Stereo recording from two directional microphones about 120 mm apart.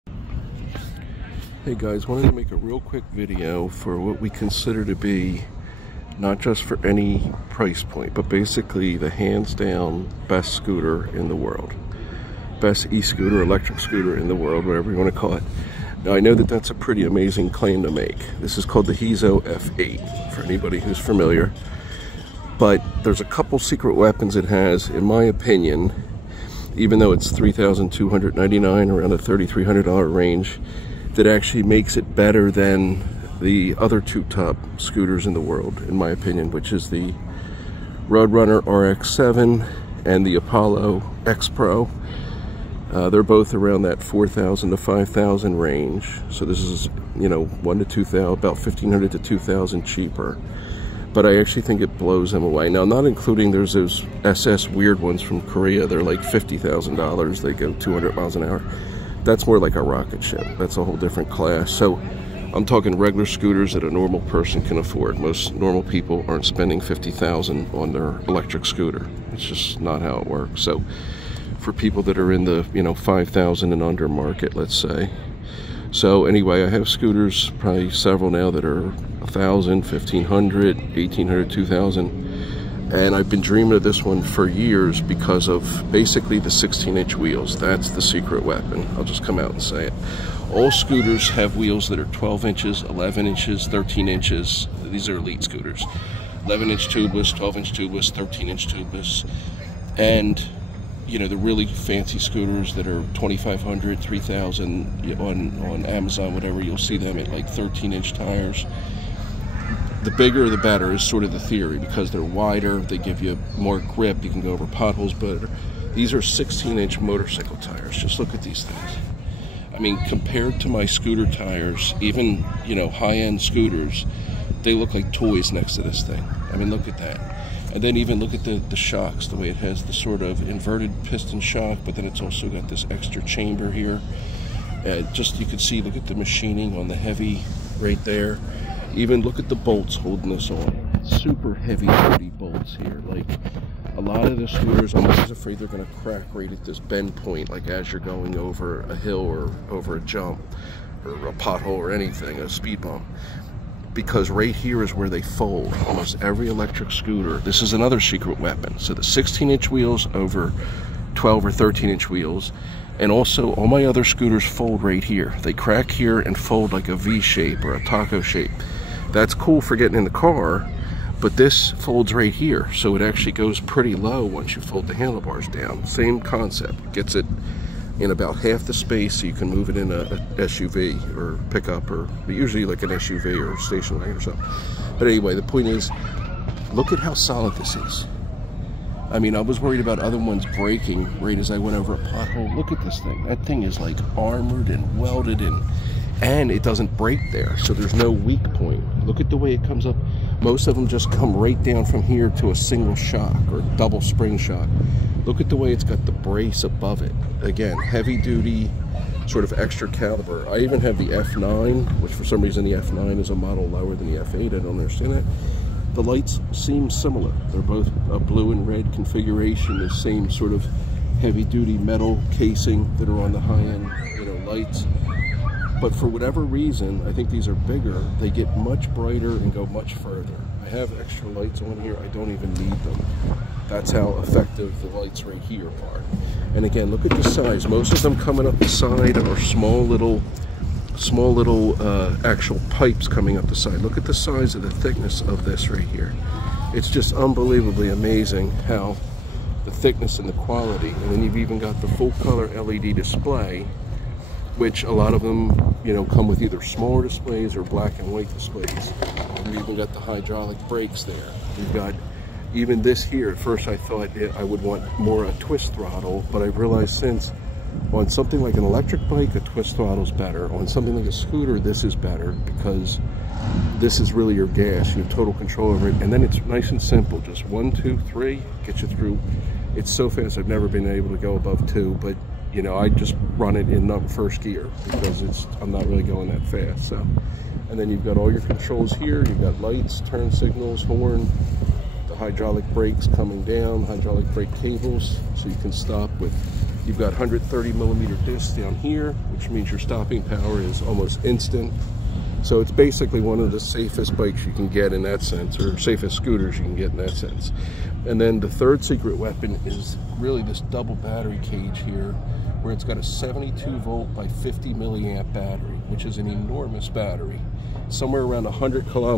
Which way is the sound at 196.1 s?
20° left (ahead or behind).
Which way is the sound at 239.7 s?
55° left (ahead or behind).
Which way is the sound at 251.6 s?
15° right (ahead or behind).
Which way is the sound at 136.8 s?
60° left (ahead or behind).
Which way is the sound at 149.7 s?
30° left (ahead or behind).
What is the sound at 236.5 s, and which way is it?
Speech, 40° left (ahead or behind).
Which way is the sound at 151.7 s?
25° left (ahead or behind).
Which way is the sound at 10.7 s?
20° left (ahead or behind).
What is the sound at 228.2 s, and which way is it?
Speech, 40° left (ahead or behind).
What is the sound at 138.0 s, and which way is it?
Speech, 90° left.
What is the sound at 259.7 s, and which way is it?
Speech, 40° right (ahead or behind).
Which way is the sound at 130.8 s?
75° left (ahead or behind).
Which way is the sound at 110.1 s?
70° left (ahead or behind).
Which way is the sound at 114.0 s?
65° left (ahead or behind).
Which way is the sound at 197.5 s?
45° left (ahead or behind).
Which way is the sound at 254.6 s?
5° right (ahead or behind).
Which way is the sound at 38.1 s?
45° left (ahead or behind).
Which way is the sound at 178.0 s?
30° left (ahead or behind).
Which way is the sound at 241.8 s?
40° left (ahead or behind).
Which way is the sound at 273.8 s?
25° right (ahead or behind).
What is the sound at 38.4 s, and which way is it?
Speech, 25° left (ahead or behind).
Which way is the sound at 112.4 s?
60° left (ahead or behind).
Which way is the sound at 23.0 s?
20° left (ahead or behind).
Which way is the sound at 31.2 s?
50° left (ahead or behind).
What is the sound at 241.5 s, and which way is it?
Speech, 25° left (ahead or behind).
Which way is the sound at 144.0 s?
90° left.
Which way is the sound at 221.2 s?
60° left (ahead or behind).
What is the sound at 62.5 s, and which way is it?
Speech, 5° right (ahead or behind).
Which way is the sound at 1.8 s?
10° left (ahead or behind).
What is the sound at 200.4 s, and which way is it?
Speech, 30° left (ahead or behind).